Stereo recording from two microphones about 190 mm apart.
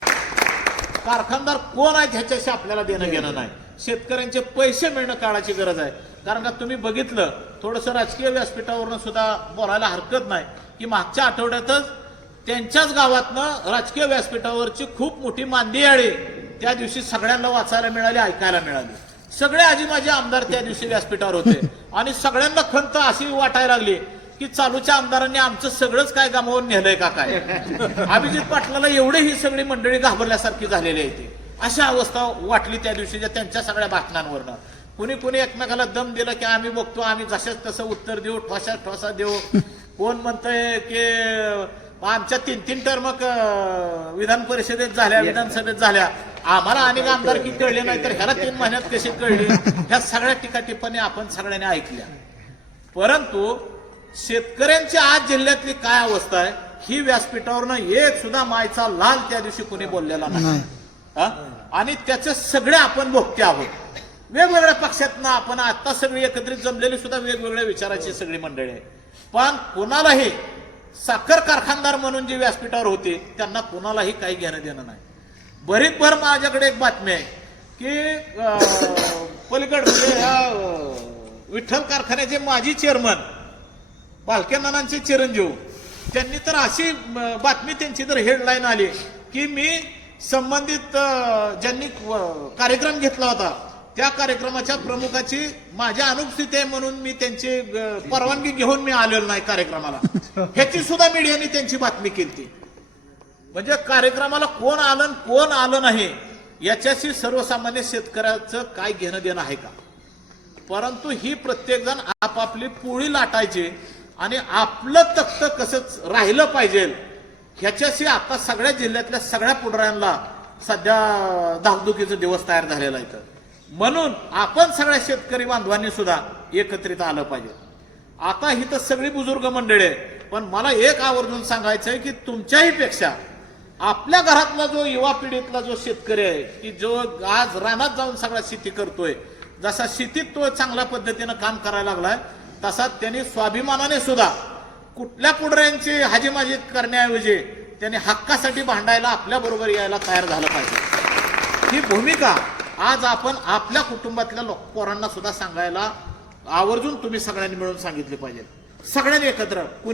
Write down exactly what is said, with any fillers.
कारखानदार कोण आहेत ह्याच्याशी आपल्याला देणं घेणं नाही. शेतकऱ्यांचे पैसे मिळणं काळाची गरज आहे. कारण का तुम्ही बघितलं थोडंसं राजकीय व्यासपीठावरनं सुद्धा बोलायला हरकत नाही की मागच्या आठवड्यातच त्यांच्याच गावातनं राजकीय व्यासपीठावरची खूप मोठी मांदियाळी त्या दिवशी सगळ्यांना वाचायला मिळाली, ऐकायला मिळाली. सगळे आजी माझे आमदार त्या दिवशी व्यासपीठावर होते आणि सगळ्यांना खंत अशी वाटायला लागली की चालूच्या आमदारांनी आमचं सगळंच काय गमावून नेलंय का काय. अभिजित पाटलाला एवढे ही सगळी मंडळी घाबरल्यासारखी झालेली आहे. अशा अवस्था वाटली त्या दिवशीच्या त्यांच्या सगळ्या भाषणांवरनं. कुणी कुणी एकमेकाला दम दिलं की आम्ही बघतो, आम्ही जशाच तसं उत्तर देऊ, ठोसा ठोसा देऊ. कोण म्हणतंय की आमच्या तीन तीन टर्म विधान परिषदेत झाल्या, विधानसभेत झाल्या, आम्हाला अनेक आमदारकी कळली नाही तर ह्याला तीन महिन्यात कशी कळली. ह्या सगळ्या टीका टिप्पणी आपण सगळ्यांनी ऐकल्या. परंतु शेतकऱ्यांची आज जिल्ह्यातली काय अवस्था आहे ही व्यासपीठावरनं एक सुद्धा मायचा लाल त्या दिवशी कोणी बोललेला नाही. आणि त्याचे सगळे आपण भोगते आहोत. वेगवेगळ्या पक्षातनं आपण आता सगळी एकत्रित जमलेली सुद्धा वेगवेगळ्या विचाराची सगळी मंडळी आहे. पण कोणालाही साखर कारखानदार म्हणून जे व्यासपीठावर होते त्यांना कोणालाही काही घेणं देणं नाही. बरीच भर माझ्याकडे एक बातमी आहे की पलीकड म्हणजे ह्या विठ्ठल कारखान्याचे माजी चेअरमन बालकेनानांचे चिरंजीव त्यांनी तर अशी बातमी त्यांची तर हेडलाईन आली की मी संबंधित ज्यांनी कार्यक्रम घेतला होता त्या कार्यक्रमाच्या प्रमुखाची माझ्या अनुपस्थिती आहे म्हणून मी त्यांची परवानगी घेऊन मी आलेलो नाही कार्यक्रमाला. ह्याची सुद्धा मीडियाने त्यांची बातमी केली. म्हणजे कार्यक्रमाला कोण आलं कोण आलं नाही याच्याशी सर्वसामान्य शेतकऱ्याचं काय घेणं देणं आहे का. परंतु ही प्रत्येक जण आपापली पोळी लाटायची आणि आपलं तख्त कसं राहिलं पाहिजे ह्याच्याशी आता सगळ्या जिल्ह्यातल्या सगळ्या पुढाऱ्यांना सध्या धाकधुकीचा दिवस तयार झालेला आहे. म्हणून आपण सगळ्या शेतकरी बांधवांनी सुद्धा एकत्रित आलं पाहिजे. आता ही तर सगळी बुजुर्ग मंडळी आहे, पण मला एक आवर्जून सांगायचं आहे की तुमच्याही पेक्षा आपल्या घरातला जो युवा पिढीतला जो शेतकरी आहे की जो आज रानात जाऊन सगळा शेती करतोय, जसा शेतीत तो चांगल्या पद्धतीनं काम करायला लागलाय तसा त्यांनी स्वाभिमानाने सुद्धा कुठल्या पुढऱ्यांची हाजीमाजी करण्याऐवजी त्यांनी हक्कासाठी भांडायला आपल्या बरोबर यायला तयार झालं पाहिजे. ही भूमिका आज आपण आपल्या कुटुंबातल्या लोक पोरांना सुद्धा सांगायला आवर्जून तुम्ही सगळ्यांनी मिळून सांगितले पाहिजे. सगळ्यांनी एकत्र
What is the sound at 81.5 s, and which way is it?
A man's voice, 5° left (ahead or behind).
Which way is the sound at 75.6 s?
5° right (ahead or behind).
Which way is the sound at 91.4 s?
Centre (ahead or behind).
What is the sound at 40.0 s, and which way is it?
A man's voice, 10° right (ahead or behind).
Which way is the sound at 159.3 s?
10° right (ahead or behind).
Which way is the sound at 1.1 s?
5° right (ahead or behind).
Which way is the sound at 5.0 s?
5° right (ahead or behind).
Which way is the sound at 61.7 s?
5° right (ahead or behind).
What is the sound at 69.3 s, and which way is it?
A man's voice, centre (ahead or behind).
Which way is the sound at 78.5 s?
20° right (ahead or behind).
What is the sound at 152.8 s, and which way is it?
A man's voice, 5° right (ahead or behind).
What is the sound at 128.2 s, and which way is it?
A man's voice, centre (ahead or behind).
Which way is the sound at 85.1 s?
5° right (ahead or behind).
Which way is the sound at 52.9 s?
5° right (ahead or behind).